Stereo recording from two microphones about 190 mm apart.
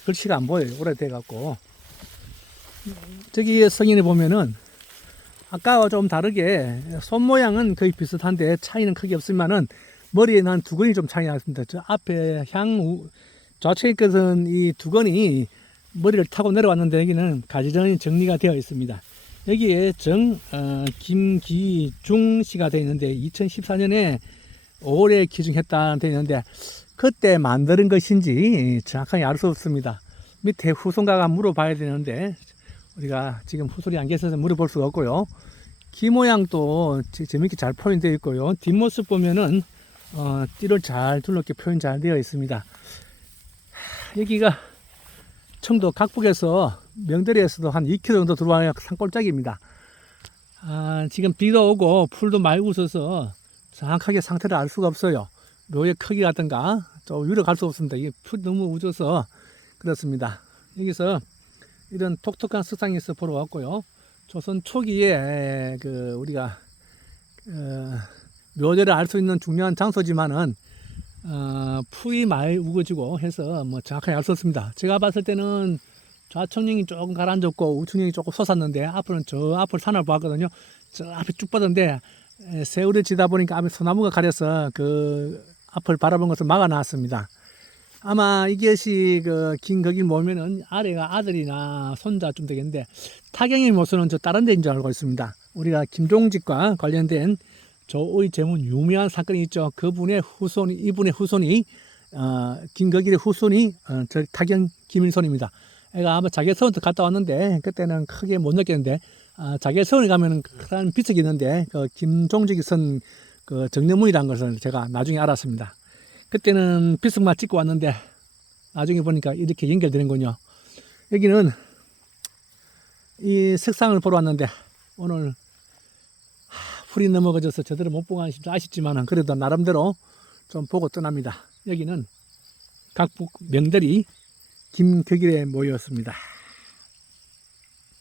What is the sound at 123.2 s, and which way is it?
Speech, 20° right (ahead or behind).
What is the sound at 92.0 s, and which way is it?
Speech, 40° right (ahead or behind).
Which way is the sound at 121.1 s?
10° right (ahead or behind).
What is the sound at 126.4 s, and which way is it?
Speech, 25° right (ahead or behind).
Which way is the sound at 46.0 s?
25° left (ahead or behind).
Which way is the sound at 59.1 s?
20° right (ahead or behind).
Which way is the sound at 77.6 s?
15° right (ahead or behind).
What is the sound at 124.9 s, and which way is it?
Speech, 40° right (ahead or behind).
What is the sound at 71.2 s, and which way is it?
Speech, 30° right (ahead or behind).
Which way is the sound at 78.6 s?
40° right (ahead or behind).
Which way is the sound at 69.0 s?
25° right (ahead or behind).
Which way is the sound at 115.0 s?
25° right (ahead or behind).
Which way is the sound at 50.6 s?
30° right (ahead or behind).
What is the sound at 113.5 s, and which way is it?
Speech, 25° right (ahead or behind).